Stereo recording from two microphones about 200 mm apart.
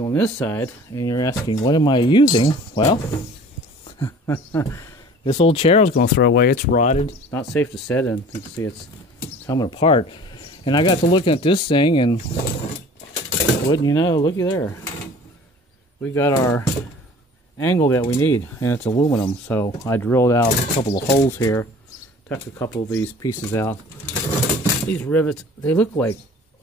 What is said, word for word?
On this side, and you're asking, what am I using? Well, this old chair I was going to throw away. It's rotted. It's not safe to sit in. You can see it's coming apart. And I got to looking at this thing, and wouldn't you know, looky there. We got our angle that we need, and it's aluminum. So I drilled out a couple of holes here, took a couple of these pieces out. These rivets, they look like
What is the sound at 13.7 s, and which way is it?
Speech, 15° left (ahead or behind).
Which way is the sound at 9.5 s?
20° left (ahead or behind).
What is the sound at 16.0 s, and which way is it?
Speech, 15° left (ahead or behind).